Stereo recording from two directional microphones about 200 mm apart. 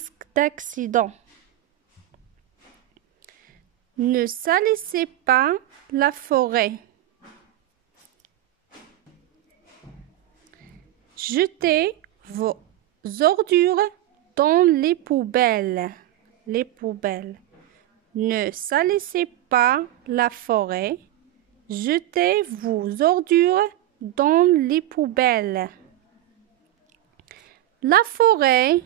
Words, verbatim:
d'accident. Ne salissez pas la forêt. Jetez vos ordures dans les poubelles. Les poubelles. Ne salissez pas la forêt. Jetez vos ordures dans les poubelles. La forêt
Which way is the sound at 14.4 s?
45° right (ahead or behind).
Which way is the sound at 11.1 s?
50° right (ahead or behind).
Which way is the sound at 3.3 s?
45° right (ahead or behind).